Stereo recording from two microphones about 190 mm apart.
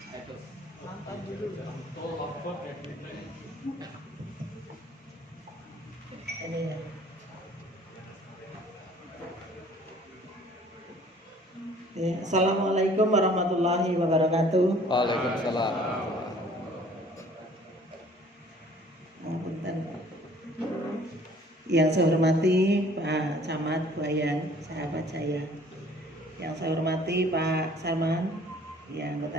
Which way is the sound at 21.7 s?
60° right (ahead or behind).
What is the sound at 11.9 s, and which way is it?
A man's voice, 40° right (ahead or behind).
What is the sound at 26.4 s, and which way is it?
Speech, 60° right (ahead or behind).